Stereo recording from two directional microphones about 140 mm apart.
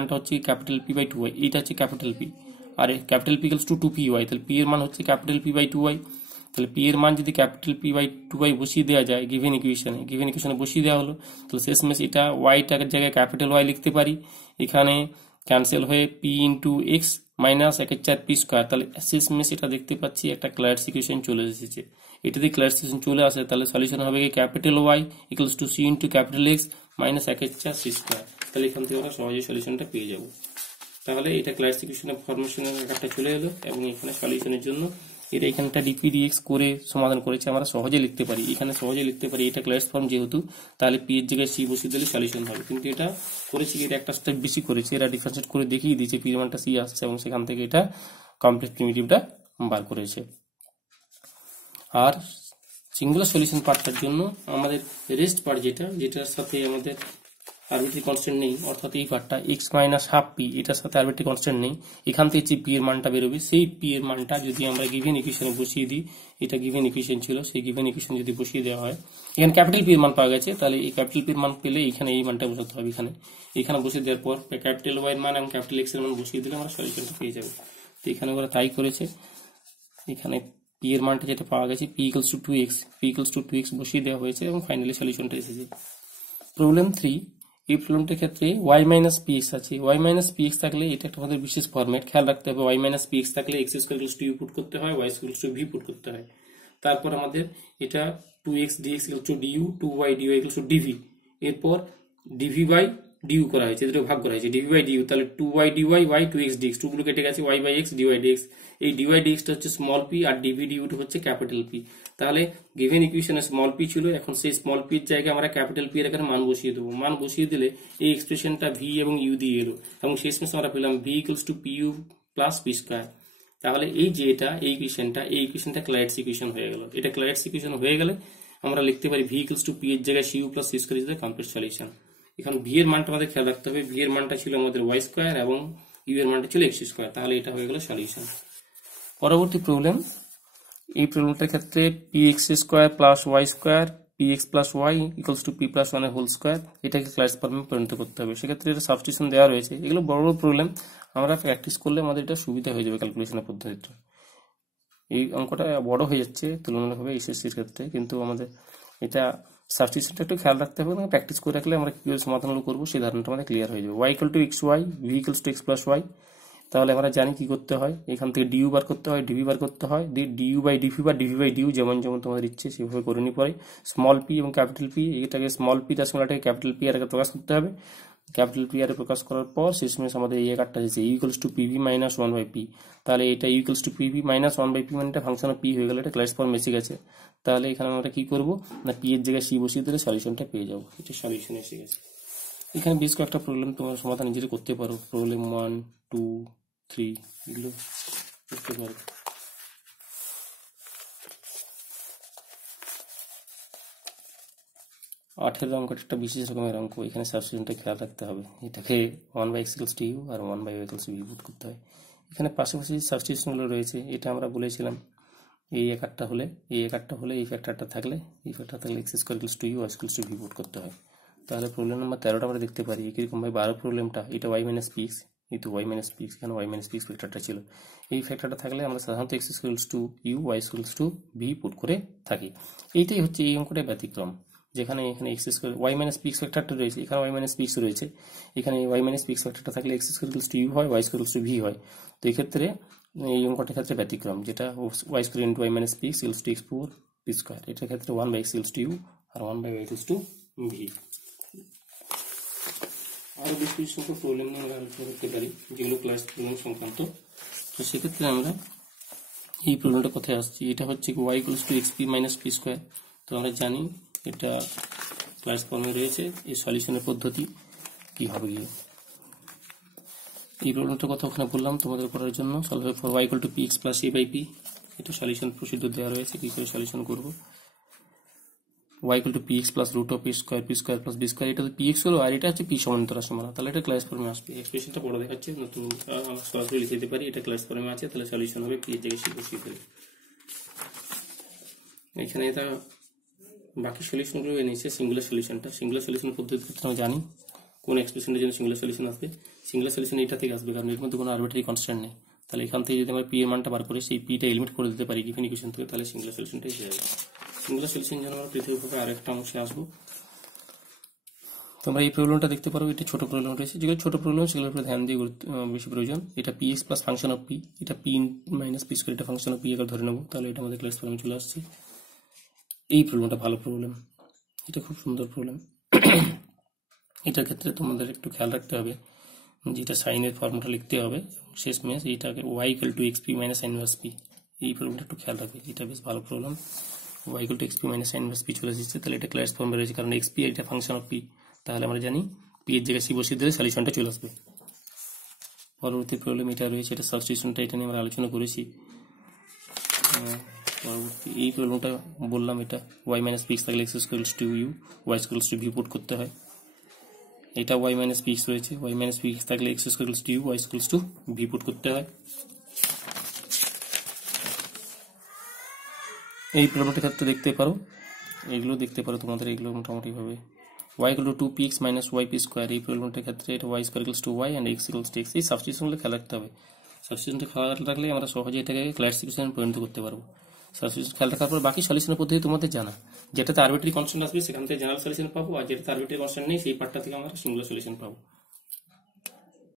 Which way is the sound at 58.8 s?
45° right (ahead or behind).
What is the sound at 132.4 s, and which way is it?
Speech, 65° right (ahead or behind).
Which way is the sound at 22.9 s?
35° right (ahead or behind).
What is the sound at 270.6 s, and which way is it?
Speech, 40° right (ahead or behind).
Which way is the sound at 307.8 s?
50° right (ahead or behind).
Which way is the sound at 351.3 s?
40° right (ahead or behind).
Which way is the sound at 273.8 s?
55° right (ahead or behind).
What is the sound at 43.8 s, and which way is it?
Speech, 45° right (ahead or behind).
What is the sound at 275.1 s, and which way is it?
Speech, 45° right (ahead or behind).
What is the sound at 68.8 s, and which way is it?
Speech, 40° right (ahead or behind).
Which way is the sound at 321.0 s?
45° right (ahead or behind).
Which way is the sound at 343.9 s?
30° right (ahead or behind).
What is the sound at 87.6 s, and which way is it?
Speech, 50° right (ahead or behind).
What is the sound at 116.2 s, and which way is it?
Speech, 75° right (ahead or behind).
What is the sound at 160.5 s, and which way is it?
Speech, 20° right (ahead or behind).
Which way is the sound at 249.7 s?
50° right (ahead or behind).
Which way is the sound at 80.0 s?
40° right (ahead or behind).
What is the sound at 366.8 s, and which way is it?
Speech, 25° right (ahead or behind).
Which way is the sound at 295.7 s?
55° right (ahead or behind).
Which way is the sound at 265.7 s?
45° right (ahead or behind).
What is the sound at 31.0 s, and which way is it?
Speech, 55° right (ahead or behind).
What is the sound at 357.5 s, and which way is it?
Speech, 40° right (ahead or behind).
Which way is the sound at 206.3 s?
30° right (ahead or behind).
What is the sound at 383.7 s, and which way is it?
Speech, 45° right (ahead or behind).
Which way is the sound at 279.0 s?
35° right (ahead or behind).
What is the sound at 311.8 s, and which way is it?
Speech, 30° right (ahead or behind).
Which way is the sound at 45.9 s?
30° right (ahead or behind).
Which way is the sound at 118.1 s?
65° right (ahead or behind).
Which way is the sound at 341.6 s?
30° right (ahead or behind).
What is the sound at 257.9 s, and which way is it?
Speech, 50° right (ahead or behind).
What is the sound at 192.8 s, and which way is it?
Speech, 40° right (ahead or behind).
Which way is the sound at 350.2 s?
35° right (ahead or behind).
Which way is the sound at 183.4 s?
30° right (ahead or behind).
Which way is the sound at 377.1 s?
50° right (ahead or behind).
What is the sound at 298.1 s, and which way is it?
Speech, 60° right (ahead or behind).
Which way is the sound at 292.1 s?
65° right (ahead or behind).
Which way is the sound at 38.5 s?
45° right (ahead or behind).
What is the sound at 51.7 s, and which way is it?
Speech, 35° right (ahead or behind).